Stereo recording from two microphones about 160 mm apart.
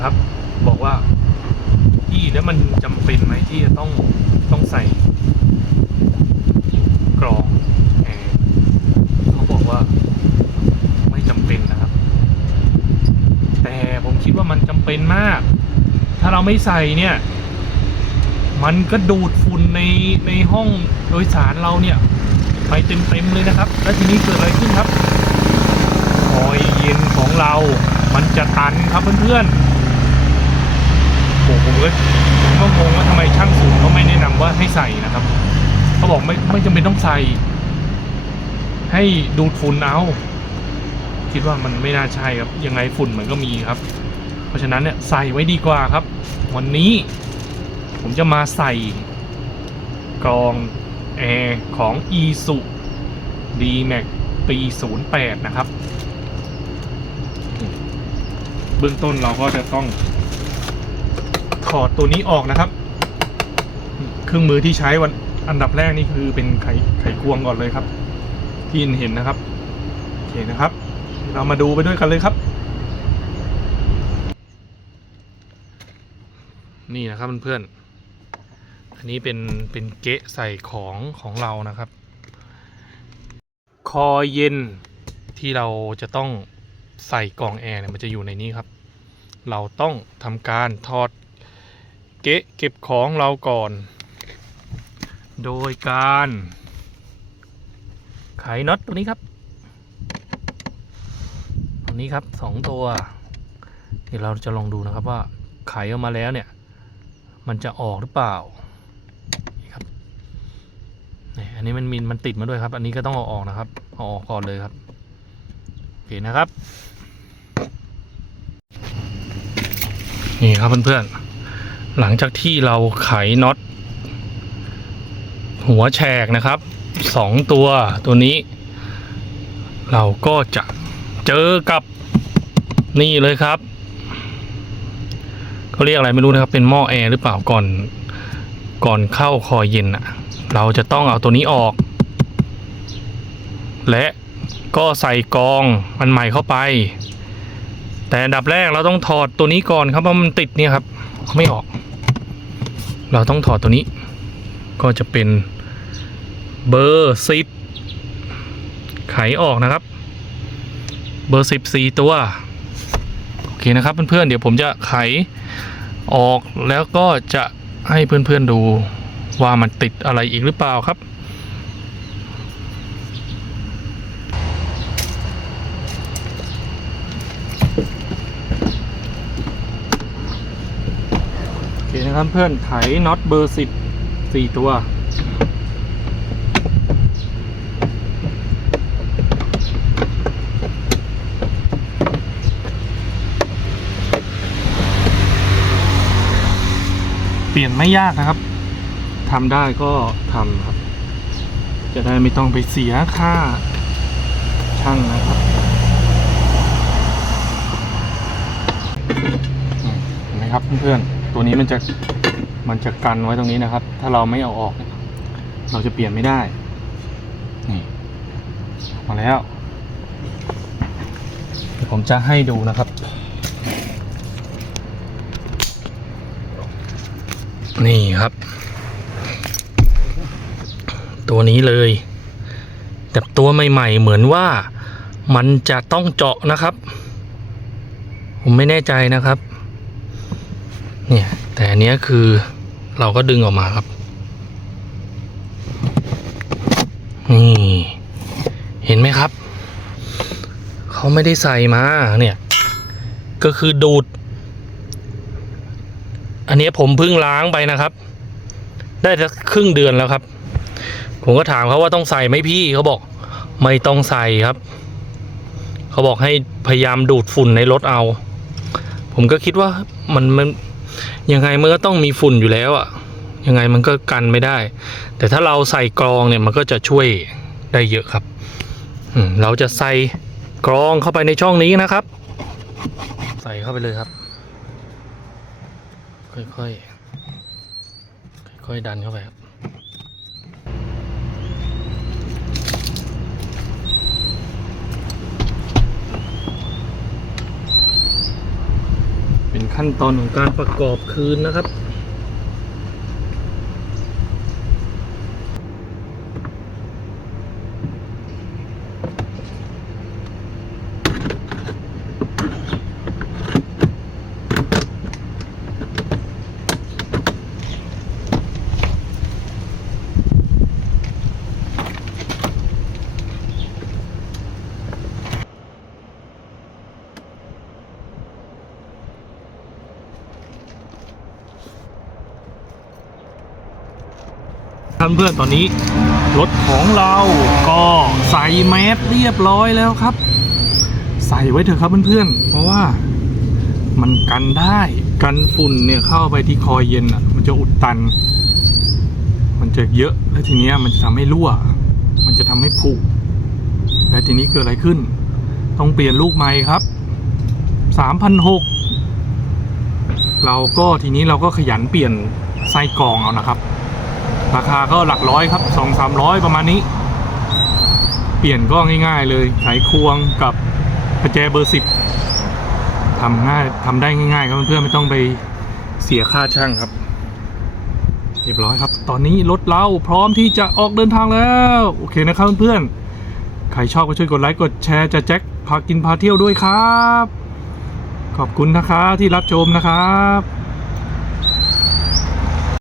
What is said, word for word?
ครับบอกว่าพี่แล้วมันจำเป็นไหมที่จะต้องต้องใส่กรองแอร์เขาบอกว่าไม่จำเป็นนะครับแต่ผมคิดว่ามันจำเป็นมากถ้าเราไม่ใส่เนี่ยมันก็ดูดฝุ่นในในห้องโดยสารเราเนี่ยไปเต็มๆเลยนะครับแล้วทีนี้เกิดอะไรขึ้นครับคอยเย็นของเรามันจะตันครับเพื่อนๆผมผมก็ผมก็งงว่าทำไมช่างศูนย์เขาไม่แนะนำว่าให้ใส่นะครับเขาบอกไม่ไม่จำเป็นต้องใส่ให้ดูดฝุ่นเอาคิดว่ามันไม่น่าใช่ครับยังไงฝุ่นมันก็มีครับเพราะฉะนั้นเนี่ยใส่ไว้ดีกว่าครับวันนี้ผมจะมาใส่กรองแอร์ของ Isuzu ดี แม็กซ์ ปี ศูนย์แปด นะครับเบื้องต้นเราก็จะต้องถอดตัวนี้ออกนะครับเครื่องมือที่ใช้วันอันดับแรกนี่คือเป็นไขไขควงก่อนเลยครับที่เห็นนะครับโอเคนะครับเรามาดูไปด้วยกันเลยครับนี่นะครับเพื่อนๆอันนี้เป็นเป็นเกะใส่ของของเรานะครับคอยเย็นที่เราจะต้องใส่กรองแอร์เนี่ยมันจะอยู่ในนี้ครับเราต้องทำการถอดเกะเก็บของเราก่อนโดยการไขน็อตตัวนี้ครับตัวนี้ครับสองตัวเดี๋ยวเราจะลองดูนะครับว่าไขออกมาแล้วเนี่ยมันจะออกหรือเปล่านี่ครับนี่อันนี้มันมีมันติดมาด้วยครับอันนี้ก็ต้องเอาออกนะครับเอาออกก่อนเลยครับโอเคนะครับนี่ครับเพื่อนๆหลังจากที่เราไขน็อตหัวแฉกนะครับสองตัวตัวนี้เราก็จะเจอกับนี่เลยครับเขาเรียกอะไรไม่รู้นะครับเป็นหม้อแอร์หรือเปล่าก่อนก่อนเข้าคอยเย็นอ่ะเราจะต้องเอาตัวนี้ออกและก็ใส่กรองอันใหม่เข้าไปแต่อันดับแรกเราต้องถอดตัวนี้ก่อนครับเพราะมันติดเนี่ยครับไม่ออกเราต้องถอดตัวนี้ก็จะเป็นเบอร์สิบไขออกนะครับเบอร์สิบสี่ตัวโอเคนะครับเพื่อนๆเดี๋ยวผมจะไขออกแล้วก็จะให้เพื่อนๆดูว่ามันติดอะไรอีกหรือเปล่าครับโอเคนะครับเพื่อนไขน็อตเบอร์สิบสี่ตัวเปลี่ยนไม่ยากนะครับทำได้ก็ทำครับจะได้ไม่ต้องไปเสียค่าช่างนะครับเห็นไหมครับเพื่อนๆตัวนี้มันจะมันจะกันไว้ตรงนี้นะครับถ้าเราไม่เอาออก เราจะเปลี่ยนไม่ได้นี่มาแล้วเดี๋ยวผมจะให้ดูนะครับนี่ครับตัวนี้เลยแต่ตัวใหม่ๆเหมือนว่ามันจะต้องเจาะนะครับผมไม่แน่ใจนะครับเนี่ยแต่อันนี้คือเราก็ดึงออกมาครับนี่เห็นไหมครับเขาไม่ได้ใส่มาเนี่ยก็คือดูดอันนี้ผมเพิ่งล้างไปนะครับได้สักครึ่งเดือนแล้วครับผมก็ถามเขาว่าต้องใส่ไหมพี่เขาบอกไม่ต้องใส่ครับเขาบอกให้พยายามดูดฝุ่นในรถเอาผมก็คิดว่ามันมันยังไงมันก็ต้องมีฝุ่นอยู่แล้วอะยังไงมันก็กันไม่ได้แต่ถ้าเราใส่กรองเนี่ยมันก็จะช่วยได้เยอะครับเราจะใส่กรองเข้าไปในช่องนี้นะครับใส่เข้าไปเลยครับค่อยๆค่อยๆดันเข้าไปครับเป็นขั้นตอนของการประกอบคืนนะครับเพื่อนๆตอนนี้รถของเราก็ใส่แมสเรียบร้อยแล้วครับใส่ไว้เถอะครับเพื่อนๆเพราะว่ามันกันได้กันฝุ่นเนี่ยเข้าไปที่คอยเย็นอ่ะมันจะอุดตันมันจะเยอะแล้วทีนี้มันจะทำให้รั่วมันจะทำให้ผุและทีนี้เกิดอะไรขึ้นต้องเปลี่ยนลูกใหม่ครับ สามพันหกร้อย เราก็ทีนี้เราก็ขยันเปลี่ยนไส้กรองเอานะครับราคาก็หลักร้อยครับ สองถึงสามร้อย ประมาณนี้เปลี่ยนก็ง่ายๆเลยไขควงกับประแจเบอร์สิบทำง่ายทำได้ง่ายๆครับเพื่อนๆไม่ต้องไปเสียค่าช่างครับเรียบร้อยครับตอนนี้รถเราพร้อมที่จะออกเดินทางแล้วโอเคนะครับเพื่อนๆใครชอบก็ช่วยกดไลค์กดแชร์จะแจ็คพากินพาเที่ยวด้วยครับขอบคุณนะครับที่รับชมนะครับ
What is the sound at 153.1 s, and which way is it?
Speech, centre (ahead or behind).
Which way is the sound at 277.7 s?
10° right (ahead or behind).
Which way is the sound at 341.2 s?
15° left (ahead or behind).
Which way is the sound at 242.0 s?
10° left (ahead or behind).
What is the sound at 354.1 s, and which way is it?
Speech, 10° left (ahead or behind).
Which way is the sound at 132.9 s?
Centre (ahead or behind).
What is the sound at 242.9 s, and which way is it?
A man's voice, 25° left (ahead or behind).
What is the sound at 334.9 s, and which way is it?
Speech, centre (ahead or behind).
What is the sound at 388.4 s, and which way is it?
Speech, 15° left (ahead or behind).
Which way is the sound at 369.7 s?
10° left (ahead or behind).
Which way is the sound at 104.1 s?
5° right (ahead or behind).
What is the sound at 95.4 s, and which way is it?
Speech, 5° left (ahead or behind).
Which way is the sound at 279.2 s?
5° left (ahead or behind).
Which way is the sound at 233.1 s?
10° left (ahead or behind).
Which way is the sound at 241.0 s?
25° left (ahead or behind).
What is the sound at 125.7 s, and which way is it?
Speech, centre (ahead or behind).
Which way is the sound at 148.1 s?
Centre (ahead or behind).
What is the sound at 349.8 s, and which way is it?
Speech, 15° left (ahead or behind).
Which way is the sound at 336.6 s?
20° right (ahead or behind).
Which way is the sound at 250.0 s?
40° left (ahead or behind).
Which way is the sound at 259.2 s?
5° left (ahead or behind).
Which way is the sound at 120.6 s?
10° right (ahead or behind).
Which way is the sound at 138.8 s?
Centre (ahead or behind).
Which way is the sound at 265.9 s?
Centre (ahead or behind).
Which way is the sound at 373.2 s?
15° left (ahead or behind).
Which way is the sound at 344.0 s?
15° left (ahead or behind).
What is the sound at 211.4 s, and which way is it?
Speech, 15° left (ahead or behind).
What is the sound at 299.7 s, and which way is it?
Speech, 5° left (ahead or behind).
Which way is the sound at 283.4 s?
15° left (ahead or behind).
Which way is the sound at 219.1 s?
5° left (ahead or behind).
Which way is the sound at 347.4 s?
15° left (ahead or behind).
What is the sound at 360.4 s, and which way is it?
Speech, 10° left (ahead or behind).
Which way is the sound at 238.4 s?
15° left (ahead or behind).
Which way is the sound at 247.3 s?
20° left (ahead or behind).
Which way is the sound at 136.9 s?
5° left (ahead or behind).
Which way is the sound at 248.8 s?
20° left (ahead or behind).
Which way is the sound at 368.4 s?
15° left (ahead or behind).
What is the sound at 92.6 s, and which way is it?
Speech, 5° left (ahead or behind).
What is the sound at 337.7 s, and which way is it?
Speech, 10° left (ahead or behind).